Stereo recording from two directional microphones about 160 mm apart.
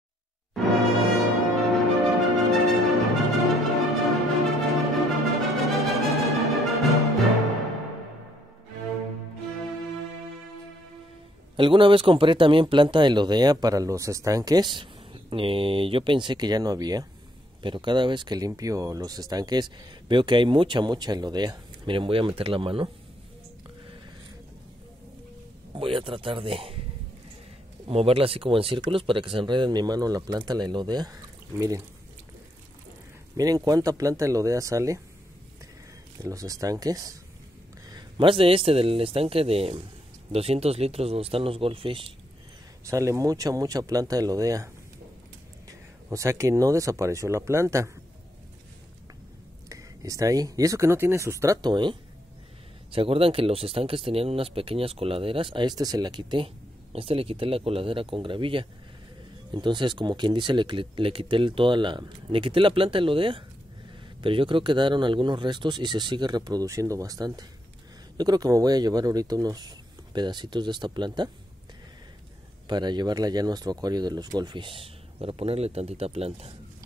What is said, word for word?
Alguna vez compré también planta de Lodea para los estanques. Eh, yo pensé que ya no había, pero cada vez que limpio los estanques veo que hay mucha, mucha Lodea. Miren, voy a meter la mano. Voy a tratar de moverla así como en círculos para que se enrede en mi mano la planta, la Lodea. Miren, miren cuánta planta de Lodea sale de los estanques. Más de este, del estanque de doscientos litros donde están los goldfish, sale mucha, mucha planta de Lodea. O sea que no desapareció la planta. Está ahí. Y eso que no tiene sustrato, ¿eh? ¿Se acuerdan que los estanques tenían unas pequeñas coladeras? A este se la quité. A este le quité la coladera con gravilla. Entonces, como quien dice, le, le quité toda la... Le quité la planta de Lodea. Pero yo creo que quedaron algunos restos y se sigue reproduciendo bastante. Yo creo que me voy a llevar ahorita unos pedacitos de esta planta para llevarla ya a nuestro acuario de los goldfish, para ponerle tantita planta.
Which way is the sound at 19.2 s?
25° right (ahead or behind).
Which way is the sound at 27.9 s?
35° right (ahead or behind).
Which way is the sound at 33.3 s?
25° right (ahead or behind).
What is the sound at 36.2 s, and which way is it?
Speech, 20° right (ahead or behind).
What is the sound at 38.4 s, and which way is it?
Speech, 35° right (ahead or behind).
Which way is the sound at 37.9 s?
30° right (ahead or behind).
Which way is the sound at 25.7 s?
30° right (ahead or behind).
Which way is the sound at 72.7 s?
25° right (ahead or behind).